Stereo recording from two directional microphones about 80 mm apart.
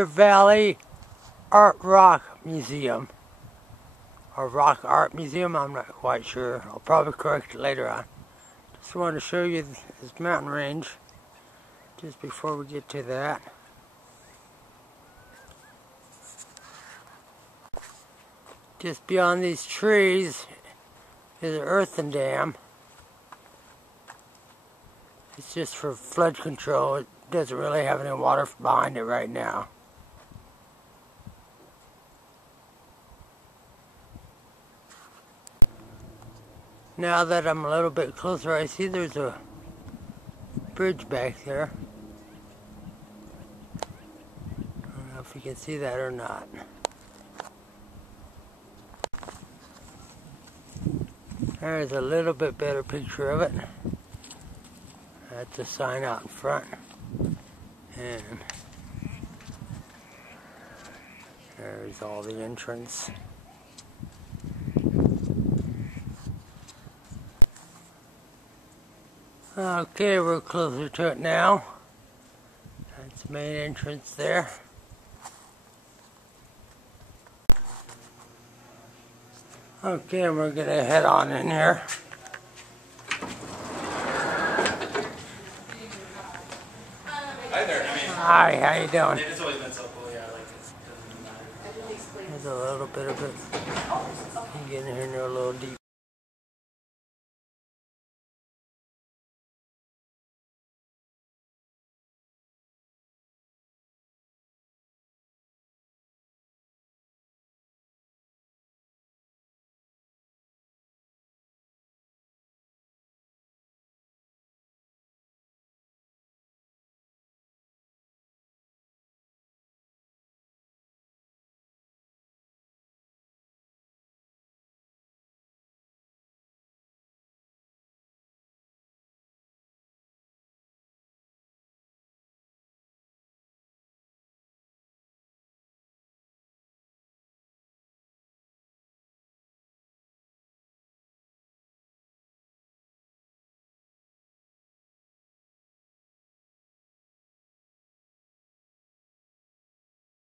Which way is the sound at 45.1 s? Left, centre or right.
Centre.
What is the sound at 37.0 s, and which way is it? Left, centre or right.
Speech, centre.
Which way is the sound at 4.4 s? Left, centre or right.
Centre.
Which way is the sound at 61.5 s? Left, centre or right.
Centre.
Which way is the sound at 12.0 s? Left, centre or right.
Centre.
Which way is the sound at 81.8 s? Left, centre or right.
Centre.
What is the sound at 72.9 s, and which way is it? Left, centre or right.
Speech, centre.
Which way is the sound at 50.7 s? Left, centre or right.
Right.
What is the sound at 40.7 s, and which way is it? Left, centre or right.
Speech, centre.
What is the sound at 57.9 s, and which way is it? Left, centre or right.
Speech, centre.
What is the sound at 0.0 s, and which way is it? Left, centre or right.
Speech, centre.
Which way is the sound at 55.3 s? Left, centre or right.
Right.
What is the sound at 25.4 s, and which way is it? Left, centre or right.
Speech, centre.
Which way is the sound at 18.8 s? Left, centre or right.
Centre.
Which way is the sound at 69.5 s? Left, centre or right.
Centre.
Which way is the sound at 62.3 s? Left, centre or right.
Centre.